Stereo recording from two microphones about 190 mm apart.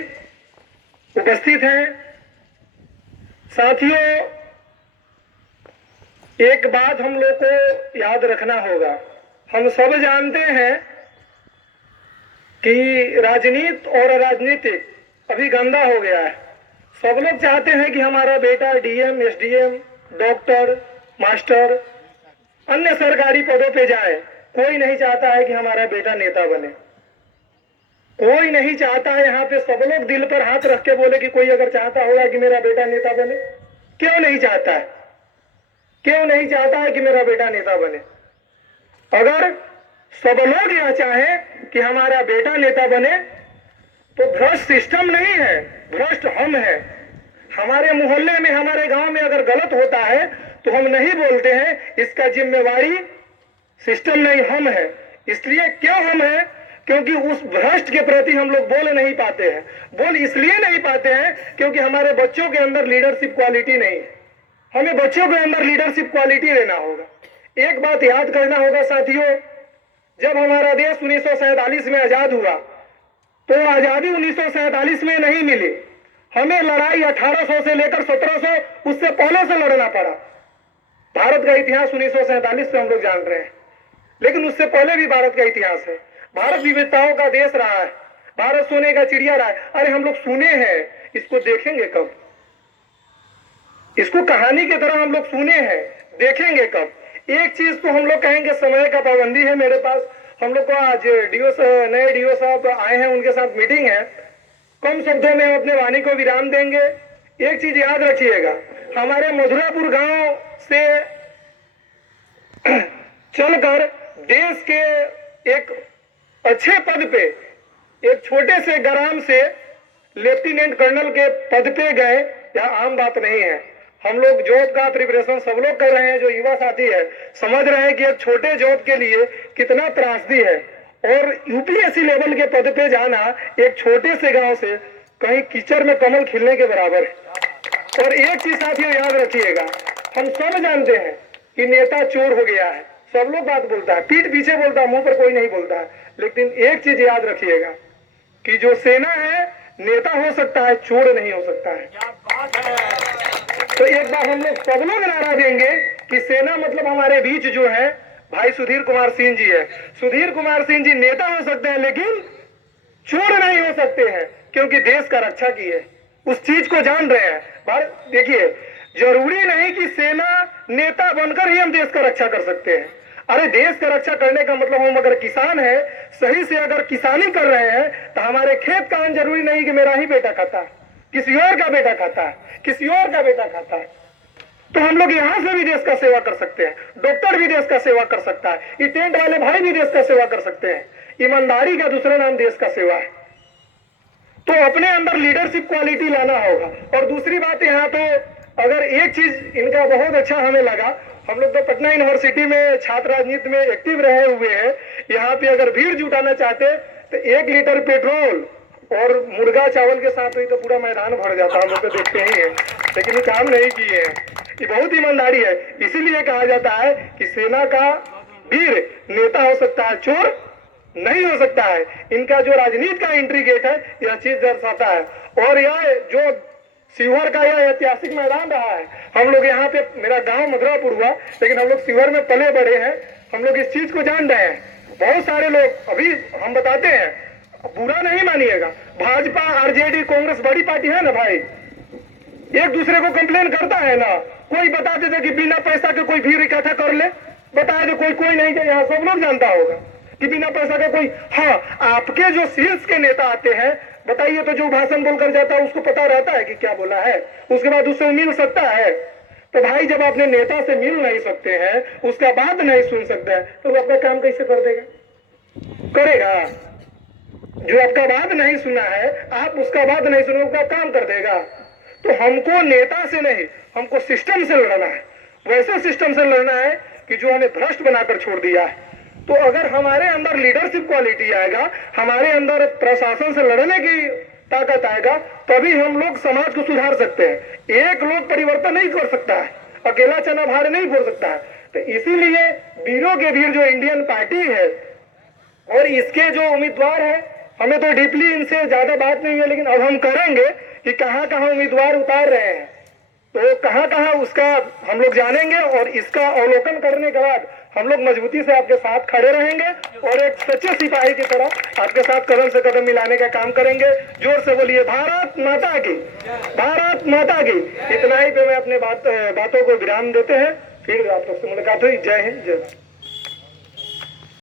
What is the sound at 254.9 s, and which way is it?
Speech, 65° right (ahead or behind).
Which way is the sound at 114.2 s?
60° right (ahead or behind).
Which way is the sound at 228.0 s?
45° right (ahead or behind).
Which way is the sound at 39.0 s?
70° right (ahead or behind).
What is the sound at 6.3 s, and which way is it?
A man's voice, 70° right (ahead or behind).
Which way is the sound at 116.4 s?
70° right (ahead or behind).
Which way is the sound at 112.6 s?
60° right (ahead or behind).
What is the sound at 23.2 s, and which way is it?
A woman's voice, 70° right (ahead or behind).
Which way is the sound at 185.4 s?
65° right (ahead or behind).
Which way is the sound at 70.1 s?
65° right (ahead or behind).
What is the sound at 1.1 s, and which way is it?
Speech, 65° right (ahead or behind).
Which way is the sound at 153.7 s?
60° right (ahead or behind).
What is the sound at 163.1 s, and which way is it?
A man's voice, 65° right (ahead or behind).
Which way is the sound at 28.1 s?
65° right (ahead or behind).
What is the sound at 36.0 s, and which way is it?
A woman's voice, 70° right (ahead or behind).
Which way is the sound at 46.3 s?
65° right (ahead or behind).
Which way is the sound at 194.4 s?
65° right (ahead or behind).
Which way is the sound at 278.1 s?
60° right (ahead or behind).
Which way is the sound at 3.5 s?
70° right (ahead or behind).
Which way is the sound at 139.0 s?
65° right (ahead or behind).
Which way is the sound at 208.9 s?
65° right (ahead or behind).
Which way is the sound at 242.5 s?
65° right (ahead or behind).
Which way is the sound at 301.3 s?
65° right (ahead or behind).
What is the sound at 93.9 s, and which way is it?
Speech, 65° right (ahead or behind).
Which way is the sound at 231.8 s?
60° right (ahead or behind).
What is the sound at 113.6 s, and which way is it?
A man's voice, 35° right (ahead or behind).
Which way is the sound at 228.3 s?
65° right (ahead or behind).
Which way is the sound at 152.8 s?
60° right (ahead or behind).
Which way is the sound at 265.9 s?
65° right (ahead or behind).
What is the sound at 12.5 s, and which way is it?
A man's voice, 70° right (ahead or behind).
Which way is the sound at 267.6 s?
65° right (ahead or behind).